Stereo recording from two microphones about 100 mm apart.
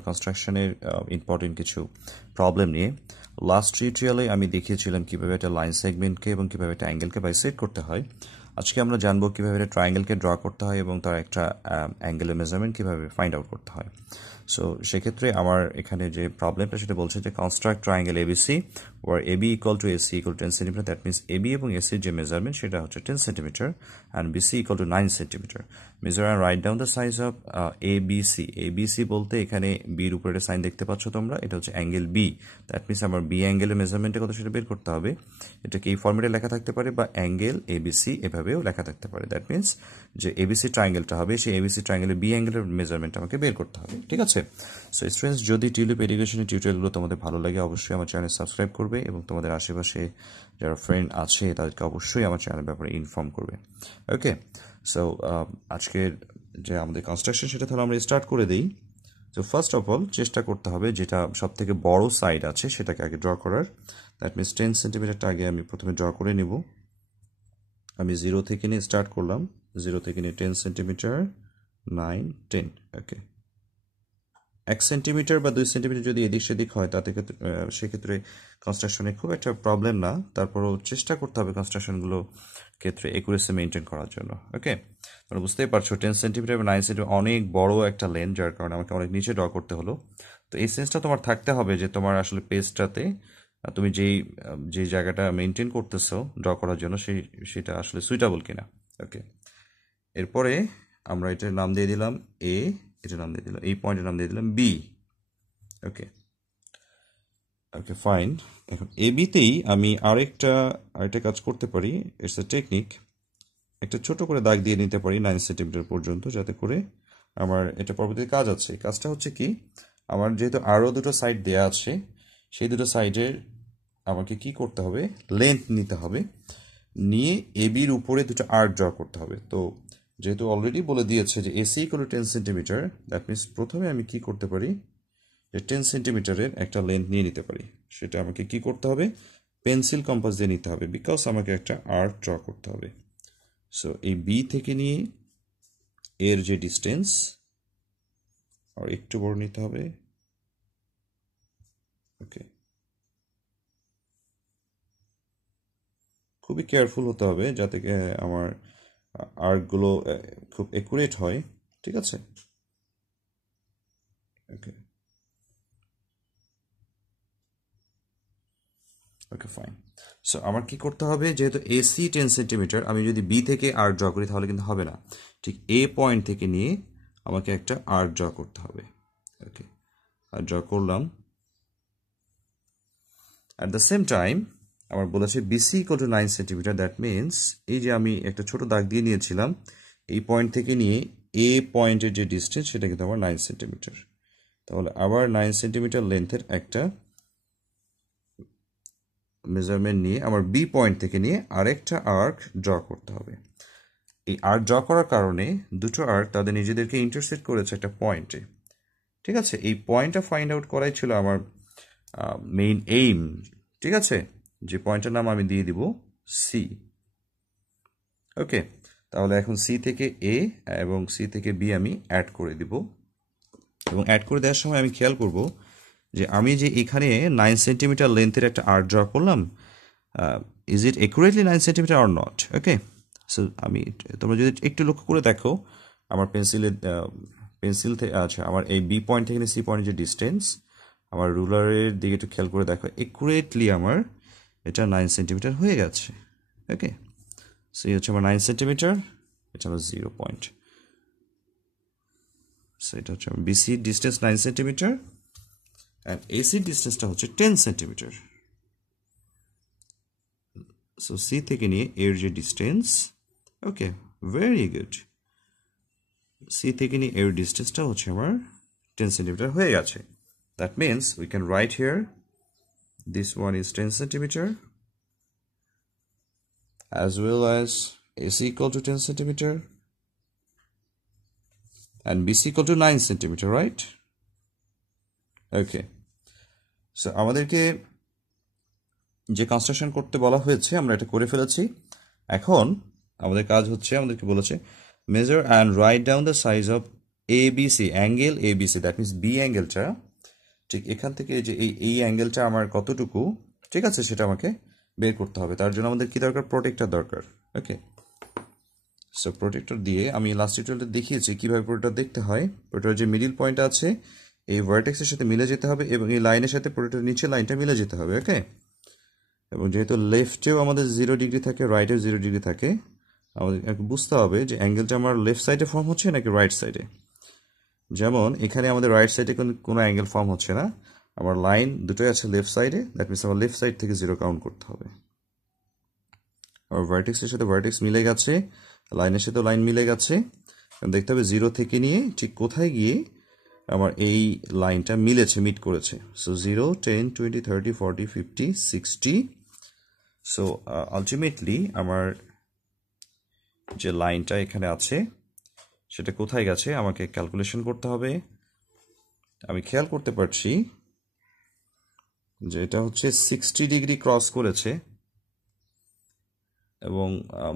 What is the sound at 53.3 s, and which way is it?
Speech, 45° right (ahead or behind).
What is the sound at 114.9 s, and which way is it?
Speech, 65° right (ahead or behind).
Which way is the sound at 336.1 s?
60° right (ahead or behind).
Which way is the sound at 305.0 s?
50° right (ahead or behind).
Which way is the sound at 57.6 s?
90° right.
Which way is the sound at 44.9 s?
35° right (ahead or behind).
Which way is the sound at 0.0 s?
35° right (ahead or behind).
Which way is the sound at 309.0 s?
70° right (ahead or behind).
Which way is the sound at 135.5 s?
50° right (ahead or behind).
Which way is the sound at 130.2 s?
55° right (ahead or behind).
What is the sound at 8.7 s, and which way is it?
Speech, 40° right (ahead or behind).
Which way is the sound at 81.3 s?
30° right (ahead or behind).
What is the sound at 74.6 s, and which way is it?
Speech, 55° right (ahead or behind).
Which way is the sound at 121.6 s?
55° right (ahead or behind).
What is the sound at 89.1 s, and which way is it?
Speech, 15° right (ahead or behind).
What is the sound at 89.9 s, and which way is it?
Speech, 20° right (ahead or behind).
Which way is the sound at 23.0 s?
25° right (ahead or behind).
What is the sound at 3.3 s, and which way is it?
Speech, 40° right (ahead or behind).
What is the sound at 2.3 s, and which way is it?
Speech, 30° right (ahead or behind).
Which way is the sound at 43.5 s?
55° right (ahead or behind).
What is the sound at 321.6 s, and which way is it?
Speech, 50° right (ahead or behind).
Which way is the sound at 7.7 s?
60° right (ahead or behind).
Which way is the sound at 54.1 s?
40° right (ahead or behind).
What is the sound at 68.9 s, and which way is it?
Speech, 55° right (ahead or behind).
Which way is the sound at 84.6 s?
Centre (ahead or behind).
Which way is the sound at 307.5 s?
70° right (ahead or behind).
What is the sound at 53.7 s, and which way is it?
Speech, 60° right (ahead or behind).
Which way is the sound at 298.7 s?
50° right (ahead or behind).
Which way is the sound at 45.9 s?
60° right (ahead or behind).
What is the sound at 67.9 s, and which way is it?
Speech, 55° right (ahead or behind).